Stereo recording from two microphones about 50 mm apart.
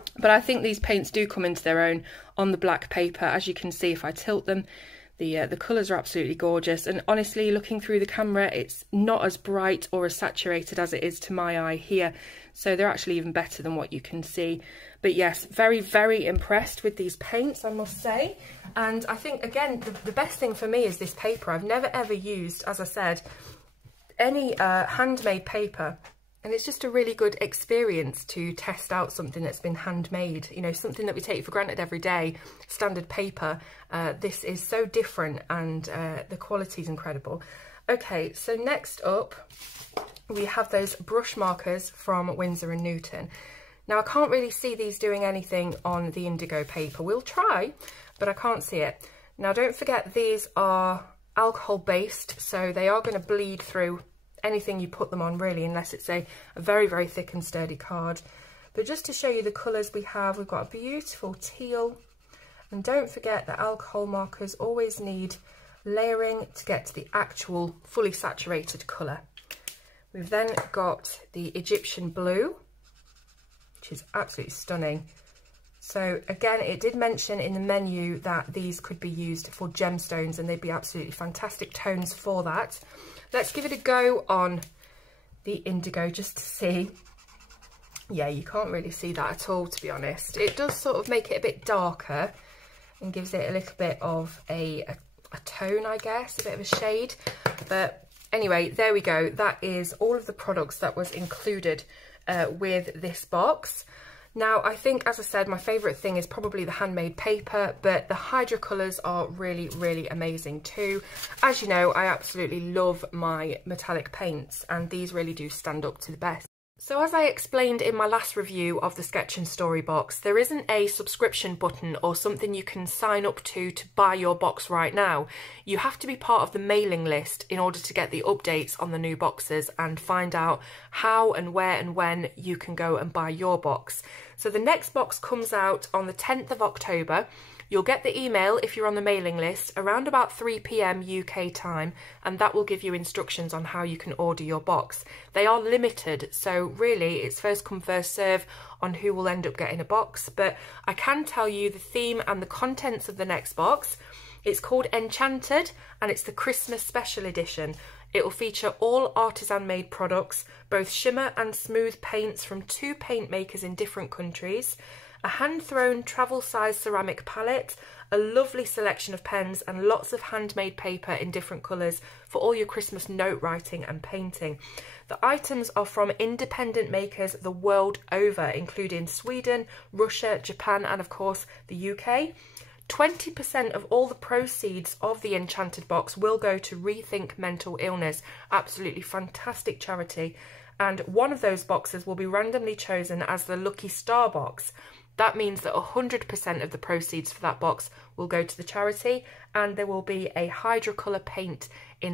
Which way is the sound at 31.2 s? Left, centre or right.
Centre.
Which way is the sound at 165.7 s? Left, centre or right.
Centre.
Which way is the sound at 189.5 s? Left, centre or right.
Centre.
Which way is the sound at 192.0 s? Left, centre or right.
Left.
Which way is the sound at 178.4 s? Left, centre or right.
Left.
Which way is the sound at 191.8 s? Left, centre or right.
Left.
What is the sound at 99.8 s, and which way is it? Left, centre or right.
Speech, left.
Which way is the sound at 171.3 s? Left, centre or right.
Centre.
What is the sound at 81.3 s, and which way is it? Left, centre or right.
Speech, left.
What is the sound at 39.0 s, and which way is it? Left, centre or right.
Speech, centre.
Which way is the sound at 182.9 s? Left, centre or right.
Centre.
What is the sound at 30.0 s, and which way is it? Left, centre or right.
Speech, left.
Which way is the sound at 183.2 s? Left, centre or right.
Centre.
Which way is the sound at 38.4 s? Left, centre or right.
Centre.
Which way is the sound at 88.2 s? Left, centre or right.
Left.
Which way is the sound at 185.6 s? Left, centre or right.
Centre.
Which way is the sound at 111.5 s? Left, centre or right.
Left.